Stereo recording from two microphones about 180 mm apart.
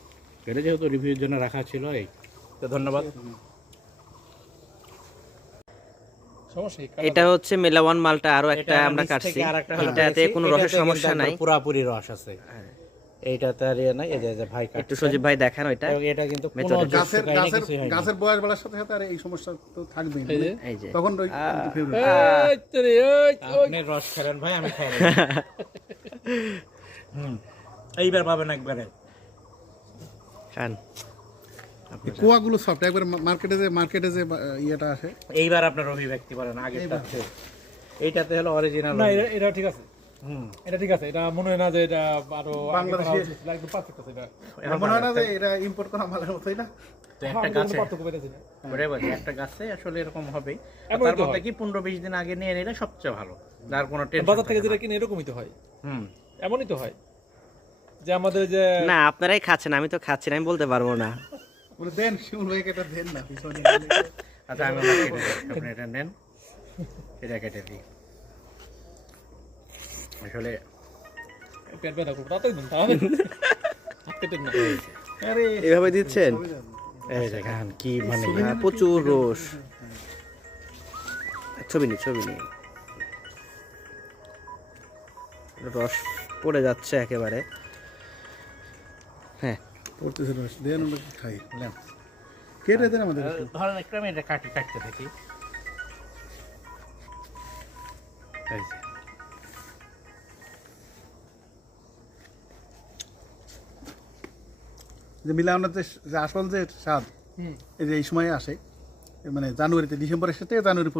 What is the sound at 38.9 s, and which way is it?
A man's voice, 15° right (ahead or behind).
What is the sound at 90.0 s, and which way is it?
Speech, 75° left (ahead or behind).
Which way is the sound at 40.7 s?
20° right (ahead or behind).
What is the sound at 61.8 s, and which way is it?
A man's voice, 35° left (ahead or behind).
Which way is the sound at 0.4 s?
50° right (ahead or behind).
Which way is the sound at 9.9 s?
5° right (ahead or behind).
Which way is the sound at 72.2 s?
35° right (ahead or behind).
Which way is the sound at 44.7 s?
10° left (ahead or behind).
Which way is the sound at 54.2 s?
20° right (ahead or behind).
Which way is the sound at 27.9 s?
15° left (ahead or behind).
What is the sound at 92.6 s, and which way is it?
Speech, 70° left (ahead or behind).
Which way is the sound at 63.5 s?
Centre (ahead or behind).